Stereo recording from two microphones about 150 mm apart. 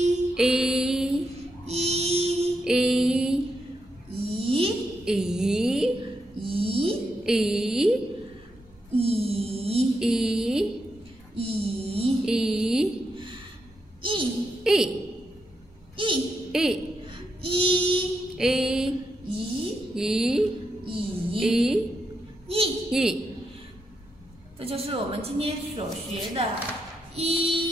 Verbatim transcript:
E. E. E. E. E. E. E. E. E. E. E. E. E. E. E. E. E. E。这就是我们今天所学的一。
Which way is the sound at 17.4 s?
35° right (ahead or behind).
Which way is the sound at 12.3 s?
5° right (ahead or behind).